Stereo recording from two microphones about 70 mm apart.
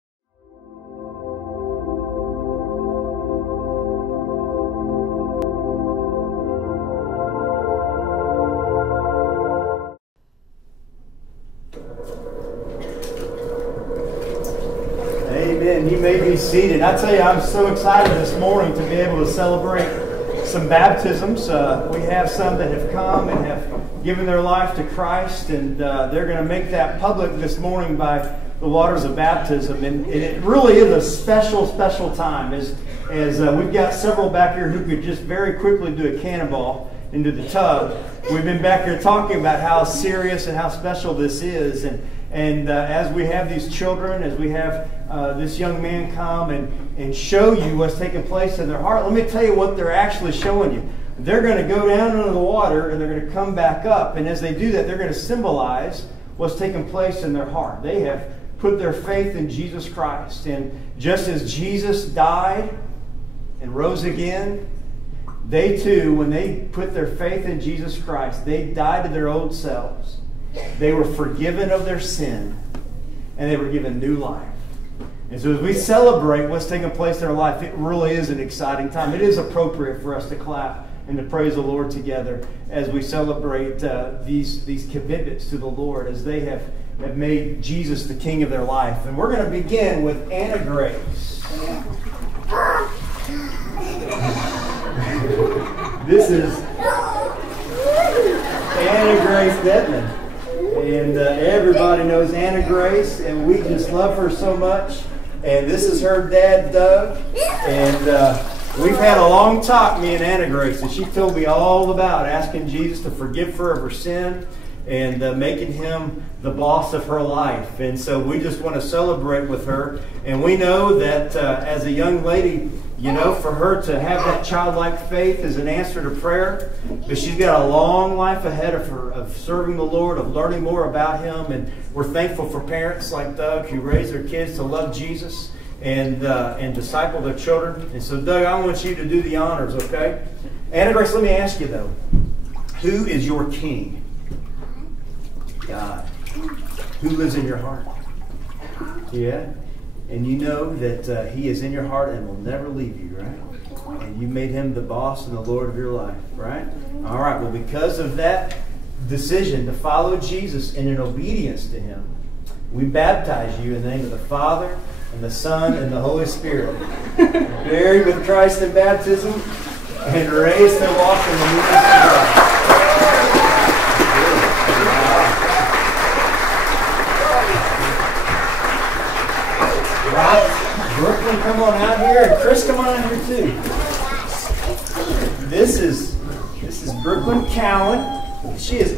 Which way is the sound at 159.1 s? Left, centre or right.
Centre.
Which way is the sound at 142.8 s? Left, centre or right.
Centre.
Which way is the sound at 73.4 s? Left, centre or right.
Centre.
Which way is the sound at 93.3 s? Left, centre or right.
Centre.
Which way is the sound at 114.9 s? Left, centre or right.
Centre.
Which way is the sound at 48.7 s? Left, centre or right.
Centre.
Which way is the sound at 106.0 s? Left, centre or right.
Centre.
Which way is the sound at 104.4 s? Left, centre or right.
Centre.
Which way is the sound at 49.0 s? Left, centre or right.
Centre.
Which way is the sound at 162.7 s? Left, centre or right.
Centre.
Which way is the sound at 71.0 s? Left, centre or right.
Centre.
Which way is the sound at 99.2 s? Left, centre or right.
Centre.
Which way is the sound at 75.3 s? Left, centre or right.
Centre.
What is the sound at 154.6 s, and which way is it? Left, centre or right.
A man's voice, left.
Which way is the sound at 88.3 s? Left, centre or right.
Centre.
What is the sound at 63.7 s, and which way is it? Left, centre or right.
Speech, centre.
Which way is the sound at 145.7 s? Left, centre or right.
Left.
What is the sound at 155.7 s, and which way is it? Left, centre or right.
Speech, centre.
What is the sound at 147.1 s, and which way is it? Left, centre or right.
A man's voice, left.